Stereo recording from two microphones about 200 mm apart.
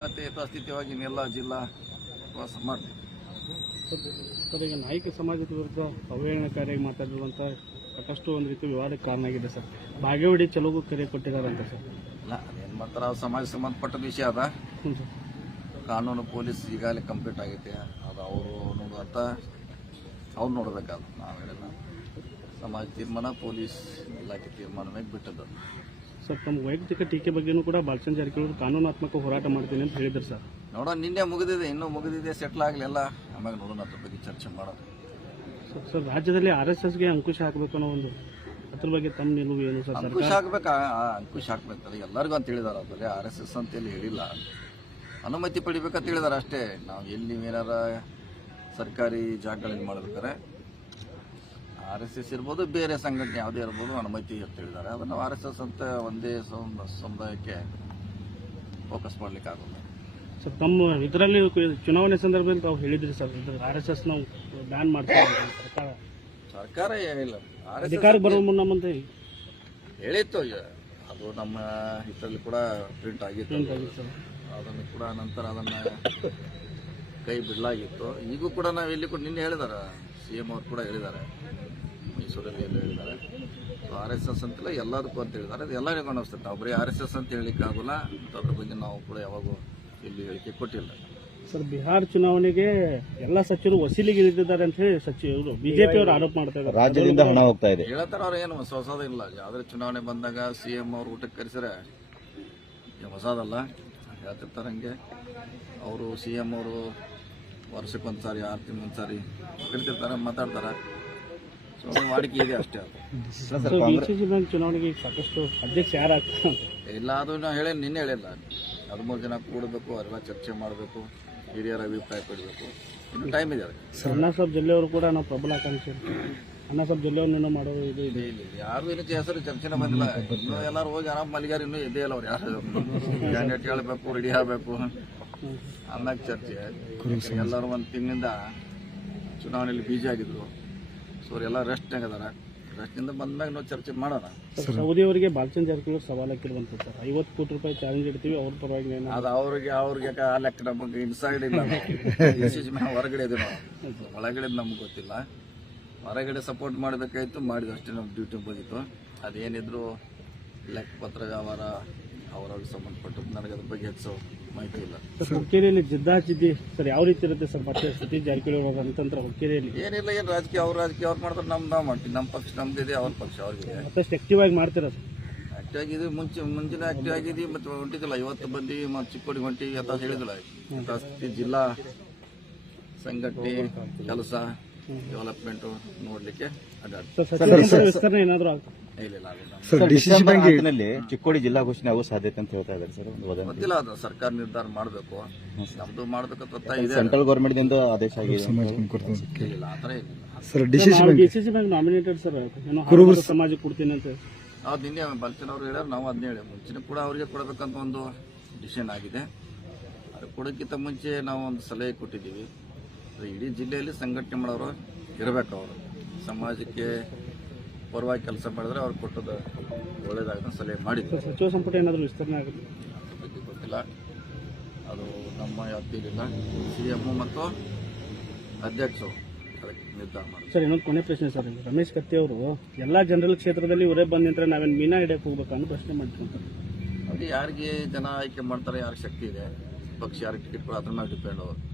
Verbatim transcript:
ಮತ್ತೆ ಯಥಾಸ್ಥಿತಿಯಾಗಿ ಎಲ್ಲ ಜಿಲ್ಲಾ ಪ್ರವಾಸ ಮಾಡ್ತೀವಿ. ಸರ್, ಈಗ ನಾಯಕ ಸಮಾಜದ ವಿರುದ್ಧ ಅವಹೇಳನಕಾರಿಯಾಗಿ ಮಾತಾಡಿರುವಂಥ ಸಾಕಷ್ಟು ಒಂದು ರೀತಿ ವಿವಾದಕ್ಕೆ ಕಾರಣ ಆಗಿದೆ ಸರ್. ಬಾಗೇವಾಡಿ ಚಲೋಗೂ ಕರೆ ಕೊಟ್ಟಿದ್ದಾರೆ ಅಂತ ಸರ್. ಇಲ್ಲ, ಅದೇನು ಮಾಡ್ತಾರೆ, ಅವ್ರ ಸಮಾಜ ಸಂಬಂಧಪಟ್ಟ ವಿಷಯ ಅದ. ಹ್ಞೂ ಸರ್. ಕಾನೂನು ಪೊಲೀಸ್ ಈಗಾಗಲೇ ಕಂಪ್ಲೀಟ್ ಆಗೈತೆ. ಅದು ಅವರು ನೋಡುವಂಥ ಅವ್ರು ನೋಡಬೇಕಾದ, ನಾವು ಹೇಳಿಲ್ಲ. ಸಮಾಜ ತೀರ್ಮಾನ, ಪೊಲೀಸ್ ಇಲಾಖೆ ತೀರ್ಮಾನವಾಗಿ ಬಿಟ್ಟದ್ದು. ಸರ್, ತಮ್ಮ ವೈಯಕ್ತಿಕ ಟೀಕೆ ಬಗ್ಗೆನೂ ಕೂಡ ಬಾಲಚಂದ್ರ ಜಾರಕಿಹೊಳಿ ಕಾನೂನಾತ್ಮಕ ಹೋರಾಟ ಮಾಡ್ತೀನಿ ಅಂತ ಹೇಳಿದ್ರು ಸರ್. ನೋಡೋಣ, ನಿನ್ನೆ ಮುಗಿದಿದೆ, ಇನ್ನೂ ಮುಗಿದಿದೆ, ಸೆಟ್ಲ್ ಆಗಲಿಲ್ಲ, ಆಮೇಲೆ ನೋಡೋಣ, ಅದ್ರ ಬಗ್ಗೆ ಚರ್ಚೆ ಮಾಡೋದು. ಸರ್ ಸರ್ ರಾಜ್ಯದಲ್ಲಿ ಆರ್ ಎಸ್ ಎಸ್ಗೆ ಅಂಕುಶ ಹಾಕಬೇಕು ಅನ್ನೋ ಒಂದು ಅದ್ರ ಬಗ್ಗೆ ತಮ್ಮ ನಿಲುವು ಏನು ಸರ್? ಅಂಕುಶ ಹಾಕ್ಬೇಕಾ? ಅಂಕುಶ ಹಾಕ್ಬೇಕು ಎಲ್ಲರಿಗೂ ಅಂತ ಹೇಳಿದಾರೆ. ಅದ್ರಲ್ಲಿ ಆರ್ ಎಸ್ ಎಸ್ ಅಂತ ಹೇಳಿ ಹೇಳಿಲ್ಲ, ಅನುಮತಿ ಪಡಿಬೇಕಂತ ಹೇಳಿದಾರೆ ಅಷ್ಟೇ. ನಾವು ಎಲ್ಲಿ ಏನಾರ ಸರ್ಕಾರಿ ಜಾಗಗಳಲ್ಲಿ ಮಾಡಬೇಕಾರೆ ಆರ್ ಎಸ್ ಎಸ್ ಇರ್ಬೋದು, ಬೇರೆ ಸಂಘಟನೆ ಯಾವುದೇ ಇರ್ಬೋದು, ಅನುಮತಿ ಅಂತ ಹೇಳಿದ್ದಾರೆ. ಅದನ್ನು ಆರ್ ಎಸ್ ಎಸ್ ಅಂತ ಒಂದೇ ಸಮುದಾಯಕ್ಕೆ ಫೋಕಸ್ ಮಾಡ್ಲಿಕ್ಕೆ ಆಗೋಲ್ಲ ಸರ್. ತಮ್ಮ ಇದರಲ್ಲಿ ಚುನಾವಣೆ ಸಂದರ್ಭದಲ್ಲಿ ತಾವು ಹೇಳಿದ್ರಿ ಸರ್, ಆರ್ ಎಸ್ ಎಸ್ ನಾವು ಬ್ಯಾನ್ ಮಾಡ್ತೀವಿ ಸರ್ಕಾರ ಸರ್ಕಾರ ಏನಿಲ್ಲ, ಅಧಿಕಾರಕ್ಕೆ ಬರೋ ಮುನ್ನ ಮುಂದೆ ಹೇಳಿತ್ತು. ಅದು ನಮ್ಮ ಇದರಲ್ಲಿ ಕೂಡ ಪ್ರಿಂಟ್ ಆಗಿತ್ತು. ಅದನ್ನು ಕೂಡ ನಂತರ ಅದನ್ನು ಕೈ ಬಿಡಲಾಗಿತ್ತು. ಈಗೂ ಕೂಡ ನಾವು ಎಲ್ಲಿ ಕೂಡ ನಿನ್ನೆ ಹೇಳಿದಾರೆ, ಸಿ ಎಂ ಅವರು ಕೂಡ ಹೇಳಿದ್ದಾರೆ, ಮೈಸೂರಲ್ಲಿ ಎಲ್ಲ ಹೇಳಿದ್ದಾರೆ. ಸೊ ಆರ್ ಎಸ್ ಎಸ್ ಅಂತಿಲ್ಲ, ಎಲ್ಲದಕ್ಕೂ ಅಂತ ಹೇಳಿದ್ದಾರೆ. ಅದು ಎಲ್ಲರಿಗೂ ಅನಿಸ್ತದೆ. ನಾವು ಬರೀ ಆರ್ ಎಸ್ ಎಸ್ ಅಂತ ಹೇಳಲಿಕ್ಕೆ ಆಗೋಲ್ಲ. ಅದ್ರ ಬಗ್ಗೆ ನಾವು ಕೂಡ ಯಾವಾಗೂ ಇಲ್ಲಿ ಹೇಳಿಕೆ ಕೊಟ್ಟಿಲ್ಲ ಸರ್. ಬಿಹಾರ ಚುನಾವಣೆಗೆ ಎಲ್ಲ ಸಚಿವರು ವಸೂಲಿಗೆ ನಿಂತಿದ್ದಾರೆ ಅಂತ ಹೇಳಿ ಸಚಿವರು ಬಿಜೆಪಿ ಅವರು ಆರೋಪ ಮಾಡ್ತಾ ಇದ್ದಾರೆ. ರಾಜ್ಯದಿಂದ ಹಣ ಹೋಗ್ತಾ ಇದೆ ಹೇಳ್ತಾರೆ. ಅವ್ರು ಏನು ಹೊಸ ಹೊಸದಿಲ್ಲ. ಯಾವುದೇ ಚುನಾವಣೆ ಬಂದಾಗ ಸಿ ಎಂ ಅವ್ರು ಊಟಕ್ಕೆ ಕರೆಸಿದ್ರೆ ಹೊಸದಲ್ಲ ಹೇಳ್ತಿರ್ತಾರೆ. ಹಂಗೆ ಅವರು ಸಿ ಎಂ ಅವರು ವರ್ಷಕ್ಕೊಂದ್ಸಾರಿ, ಆರು ತಿಂಗಳೊಂದ್ಸಾರಿ ಕರಿತಿರ್ತಾರೆ, ಮಾತಾಡ್ತಾರೆ. ಸೊ ವಾಡಿಕೆ ಇದೆ ಅಷ್ಟೇ. ಅದು ಚುನಾವಣೆಗೆ ಸಾಕಷ್ಟು ಅಧ್ಯಕ್ಷ ಯಾರಾಗ್ತಾರೆ ಇಲ್ಲ, ಅದು ನಾವು ಹೇಳಿ ನಿನ್ನೆ ಹೇಳಿಲ್ಲ. ಹದಿಮೂರು ಜನ ಕೂಡಬೇಕು, ಅವರೆಲ್ಲ ಚರ್ಚೆ ಮಾಡಬೇಕು, ಹಿರಿಯರ ಅಭಿಪ್ರಾಯ ಪಡಬೇಕು. ಇನ್ನು ಟೈಮ್ ಇದೆ. ಅಣ್ಣಾ ಸಾಹೇಬ್ ಜೊಲ್ಲೆ ಅವರು ಕೂಡ ನಾವು ಪ್ರಬಲ ಆಕಾಂಕ್ಷಿ. ಅಣ್ಣಾ ಸಾಹೇಬ್ ಜೊಲ್ಲೆ ಅವ್ರನ್ನ ಮಾಡೋದು ಇದು ಇದೆ. ಯಾರು ಇನ್ನೂ ಹೆಸರು ಚರ್ಚೆನೇ ಬಂದಿಲ್ಲ. ಇನ್ನೂ ಎಲ್ಲರೂ ಹೋಗಿ ಆರಾಮ್ ಮಲ್ಲಿಗಾರ ಇನ್ನೂ ಇದೇ ಇಲ್ಲ. ಅವ್ರು ಯಾರು ಕ್ಯಾಂಡಿಡೇಟ್ ಹೇಳಬೇಕು, ರೆಡಿ ಆಗಬೇಕು, ಆಮ್ಯಾಗ ಚರ್ಚೆ. ಎಲ್ಲರೂ ಒಂದು ತಿಂಗಳಿಂದ ಚುನಾವಣೆಯಲ್ಲಿ ಬೀಜ ಆಗಿದ್ರು. ಸೊ ಅವರೆಲ್ಲ ರೆಸ್ಟ್ನಾಗ ಅದಾರ. ರೆಸ್ಟ್ನಿಂದ ಬಂದ್ಮ್ಯಾಗ ನಾವು ಚರ್ಚೆ ಮಾಡೋಣ. ಸೌದಿ ಅವರಿಗೆ ಬಾಲಚಂದ್ರ ಜಾರಕಿಹೊಳಿ ಸವಾಲು ಹಾಕಿರುವಂತ ಸರ್, ಐವತ್ತು ಕೋಟಿ ರೂಪಾಯಿ ಚಾಲೆಂಜ್ ಇಡ್ತೀವಿ ಅವ್ರ ಪರವಾಗಿ. ಅದು ಅವ್ರಿಗೆ ಅವ್ರಿಗೆ ಆ ಲೆಕ್ಕ ನಮಗೆ ಇನ್ಸೈಡ್ ಇಲ್ಲ. ಹೊರಗಡೆ ಇದೆ, ನಾವು ಒಳಗಡೆ ನಮ್ಗೆ ಗೊತ್ತಿಲ್ಲ. ಹೊರಗಡೆ ಸಪೋರ್ಟ್ ಮಾಡಬೇಕಾಯ್ತು, ಮಾಡಿದ್ವಿ ಅಷ್ಟೇ. ನಮ್ಮ ಡ್ಯೂಟಿ ಬಂದಿತ್ತು. ಅದೇನಿದ್ರು ಲೆಕ್ಕ ಪತ್ರ ವ್ಯವಹಾರ ಅವ್ರವ್ರಿಗೆ ಸಂಬಂಧಪಟ್ಟು ನನಗೆ ಅದ್ರ ಬಗ್ಗೆ ಹೆಚ್ಚು ಮಾಹಿತಿ ಇಲ್ಲ. ಸರ್, ಹುಕ್ಕೇರಿಯಲ್ಲಿ ಜಿದ್ದಾಜಿದ್ದಿ ಸರ್ ಯಾವ ರೀತಿ ಇರುತ್ತೆ ಸರ್? ಮತ್ತೆ ಸತೀಶ್ ಜಾರಕಿಹೊಳಿ ಅಂತಂದ್ರೆ ಹುಕ್ಕೇರಿಯಲ್ಲಿ ಏನಿಲ್ಲ, ಏನು ರಾಜಕೀಯ ಅವ್ರ ರಾಜಕೀಯ ಅವ್ರು ಮಾಡ್ತಾರೆ, ನಮ್ದು ನಾವು ಮಾಡ್ತೀವಿ. ನಮ್ಮ ಪಕ್ಷ ನಮ್ದಿದೆ, ಅವ್ರ ಪಕ್ಷ ಅವ್ರಿಗೆ. ಮತ್ತಷ್ಟು ಆಕ್ಟಿವ್ ಆಗಿ ಮಾಡ್ತೀರಾ ಸರ್? ಆಕ್ಟಿವ್ ಆಗಿದ್ವಿ, ಮುಂಚೆ ಮುಂಚಿನ ಆಕ್ಟಿವ್ ಆಗಿದ್ವಿ. ಮತ್ತು ಹೊಂಟಿದ್ದಿಲ್ಲ, ಇವತ್ತು ಬಂದಿವಿ, ಮತ್ತು ಚಿಕ್ಕೋಡಿ ಹೊಂಟಿವಿ ಅಂತ ಹೇಳಿದಿಲ್ಲ. ಯಥಾಸ್ಥಿತಿ ಜಿಲ್ಲಾ ಸಂಘಟನೆ ಕೆಲಸ ಡೆವಲಪ್ಮೆಂಟ್ ನೋಡ್ಲಿಕ್ಕೆ ಅಡ್ಡಾಡ್ತೀವಿ. ಏನಾದ್ರು ಚಿಕ್ಕೋಡಿ ಜಿಲ್ಲಾ ಘೋಷಣೆ ಆಗೋ ಸಾಧ್ಯತೆ ಅಂತ ಹೇಳ್ತಾ ಇದ್ದಾರೆ ಸರ್. ಗೊತ್ತಿಲ್ಲ, ಅದು ಸರ್ಕಾರ ನಿರ್ಧಾರ ಮಾಡಬೇಕು. ನಮ್ದು ಮಾಡಬೇಕಂತ ಇದೆ. ಸೆಂಟ್ರಲ್ ಗೌರ್ಮೆಂಟ್ ದಿಂದ ಆದೇಶ ಆಗಿದೆ. ಡಿಸಿಸಿ ಬ್ಯಾಂಕ್ ನಾಮಿನೇಟೆಡ್ ಸರ್, ಕುರುಬರ ಸಮಾಜ ಕೊಡ್ತೀನಿ ಅಂತ ಅವ್ರು ನಿನ್ನೆ ಬಾಲಚಂದ್ರ ಅವ್ರು ಹೇಳ್ಯಾರ. ನಾವು ಅದನ್ನ ಹೇಳಿ ಮುಂಚೆನೇ ಕೂಡ ಅವ್ರಿಗೆ ಕೊಡಬೇಕಂತ ಒಂದು ಡಿಸಿಷನ್ ಆಗಿದೆ. ಅದು ಕೊಡೋಕ್ಕಿಂತ ಮುಂಚೆ ನಾವು ಒಂದು ಸಲಹೆ ಕೊಟ್ಟಿದ್ದೀವಿ. ಇಡೀ ಜಿಲ್ಲೆಯಲ್ಲಿ ಸಂಘಟನೆ ಮಾಡೋರು ಇರಬೇಕು. ಅವರು ಸಮಾಜಕ್ಕೆ ಪರವಾಗಿ ಕೆಲಸ ಮಾಡಿದ್ರೆ ಅವ್ರು ಕೊಟ್ಟದ್ದು ಒಳ್ಳೇದಾಗುತ್ತೆ ಸಲಹೆ ಮಾಡಿದ್ರು. ಸಚಿವ ಸಂಪುಟ ಏನಾದರೂ ವಿಸ್ತರಣೆ ಆಗುತ್ತೆ ಬಗ್ಗೆ ಗೊತ್ತಿಲ್ಲ. ಅದು ನಮ್ಮ ವ್ಯಾಪ್ತಿಯಲ್ಲಿಲ್ಲ. ಸಿ ಎಂ ಮತ್ತು ಅಧ್ಯಕ್ಷರು ಅದಕ್ಕೆ ನಿರ್ಧಾರ ಮಾಡಿ. ಸರ್, ಇನ್ನೊಂದು ಕೊನೆ ಪ್ರಶ್ನೆ ಸರ್. ರಮೇಶ್ ಕತ್ತಿ ಅವರು ಎಲ್ಲ ಜನರಲ್ ಕ್ಷೇತ್ರದಲ್ಲಿ ಇವರೇ ಬಂದು ನಿಂತರೆ ನಾವೇನು ಮೀನಾ ಹಿಡಿಯಕ್ಕೆ ಹೋಗ್ಬೇಕು ಅನ್ನೋ ಪ್ರಶ್ನೆ ಮಾಡ್ಕೊಂತಾರೆ. ಅದು ಯಾರಿಗೆ ಜನ ಆಯ್ಕೆ ಮಾಡ್ತಾರೆ, ಯಾರಿಗೆ ಶಕ್ತಿ ಇದೆ, ಪಕ್ಷ ಯಾರಿಗೆ ಟಿಕೆಟ್ ಕೊಡೋ ಅದ್ರ ಮೇಲೆ ಡಿಪೆಂಡ್ ಅವರು.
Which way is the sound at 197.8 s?
30° left (ahead or behind).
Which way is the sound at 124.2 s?
40° right (ahead or behind).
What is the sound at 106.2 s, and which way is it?
A man's voice, centre (ahead or behind).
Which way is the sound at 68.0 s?
45° right (ahead or behind).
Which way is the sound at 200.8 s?
50° right (ahead or behind).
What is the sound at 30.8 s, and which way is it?
A man's voice, centre (ahead or behind).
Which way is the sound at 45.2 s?
Centre (ahead or behind).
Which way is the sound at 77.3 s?
Centre (ahead or behind).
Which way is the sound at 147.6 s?
40° right (ahead or behind).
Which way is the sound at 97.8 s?
Centre (ahead or behind).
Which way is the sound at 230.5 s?
50° right (ahead or behind).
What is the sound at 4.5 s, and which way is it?
Speech, 35° right (ahead or behind).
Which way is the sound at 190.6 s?
35° left (ahead or behind).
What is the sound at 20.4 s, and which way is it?
Speech, centre (ahead or behind).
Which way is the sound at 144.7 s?
40° right (ahead or behind).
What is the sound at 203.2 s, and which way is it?
A man's voice, 40° right (ahead or behind).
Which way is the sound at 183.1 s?
Centre (ahead or behind).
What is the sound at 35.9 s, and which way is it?
Speech, 45° right (ahead or behind).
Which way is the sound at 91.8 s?
40° right (ahead or behind).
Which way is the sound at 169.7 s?
Centre (ahead or behind).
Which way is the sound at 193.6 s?
5° left (ahead or behind).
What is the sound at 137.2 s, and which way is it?
Speech, centre (ahead or behind).